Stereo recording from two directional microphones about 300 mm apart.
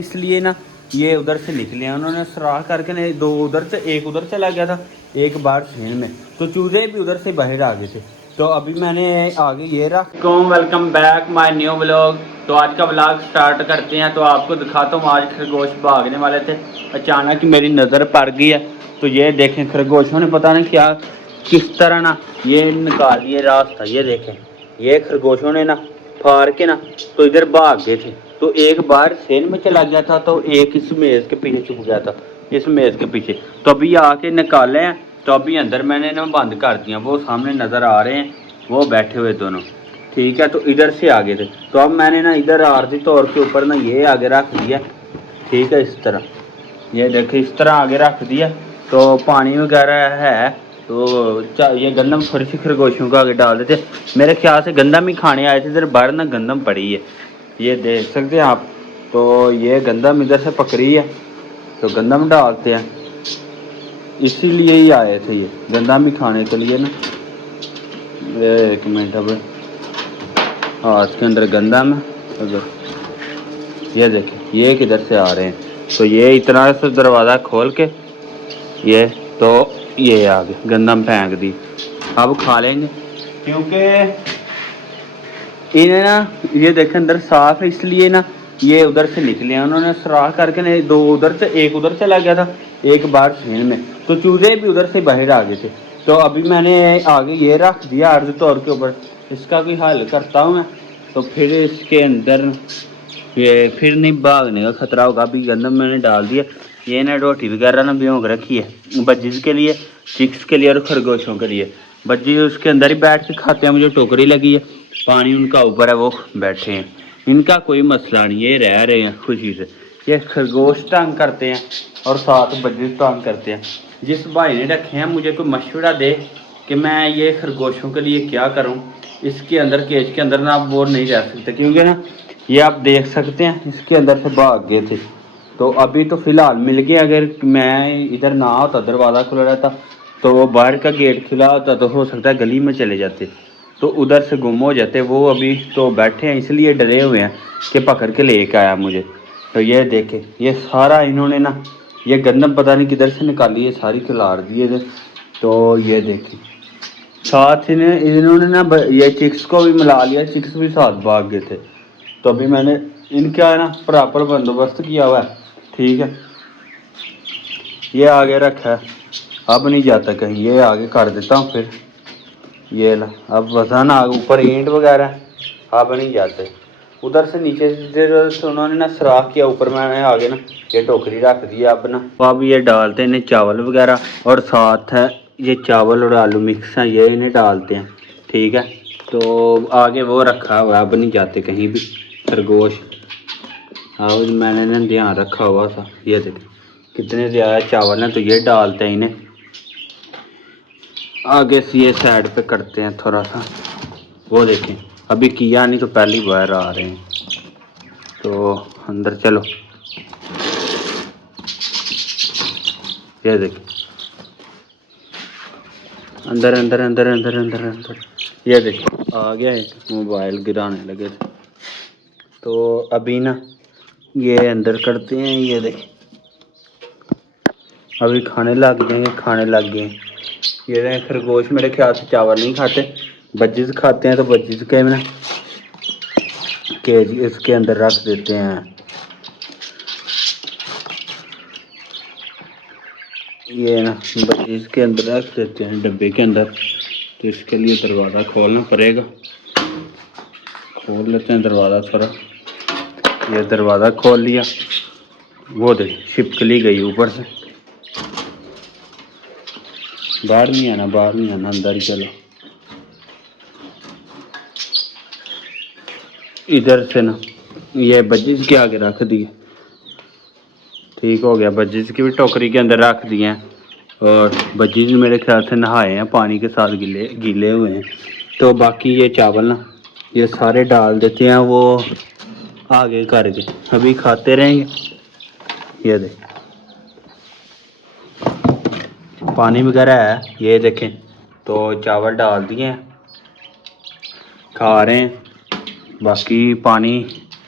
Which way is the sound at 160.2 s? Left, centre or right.
Centre.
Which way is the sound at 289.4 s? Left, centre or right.
Centre.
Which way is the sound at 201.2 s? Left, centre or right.
Centre.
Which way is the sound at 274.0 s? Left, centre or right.
Centre.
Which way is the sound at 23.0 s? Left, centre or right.
Centre.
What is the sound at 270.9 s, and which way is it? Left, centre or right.
Speech, centre.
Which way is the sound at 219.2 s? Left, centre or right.
Centre.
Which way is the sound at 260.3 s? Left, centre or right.
Left.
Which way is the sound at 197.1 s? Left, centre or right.
Centre.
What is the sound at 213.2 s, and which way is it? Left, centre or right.
Speech, centre.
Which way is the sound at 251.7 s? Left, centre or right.
Left.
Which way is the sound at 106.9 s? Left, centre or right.
Centre.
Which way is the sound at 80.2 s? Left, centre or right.
Centre.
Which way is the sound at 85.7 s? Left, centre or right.
Centre.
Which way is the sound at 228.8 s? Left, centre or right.
Centre.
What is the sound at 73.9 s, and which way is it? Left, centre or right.
A man's voice, centre.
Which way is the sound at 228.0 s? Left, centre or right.
Centre.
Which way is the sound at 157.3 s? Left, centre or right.
Centre.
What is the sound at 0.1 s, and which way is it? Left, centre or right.
A man's voice, centre.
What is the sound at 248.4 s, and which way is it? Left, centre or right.
Speech, left.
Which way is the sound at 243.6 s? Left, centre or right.
Centre.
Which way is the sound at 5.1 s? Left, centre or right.
Centre.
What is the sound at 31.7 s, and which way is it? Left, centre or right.
Speech, left.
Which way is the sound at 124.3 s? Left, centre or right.
Centre.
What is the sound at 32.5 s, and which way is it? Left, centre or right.
A man's voice, centre.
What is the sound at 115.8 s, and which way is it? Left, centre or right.
Speech, centre.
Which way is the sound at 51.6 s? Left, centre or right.
Centre.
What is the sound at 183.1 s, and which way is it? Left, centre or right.
Speech, centre.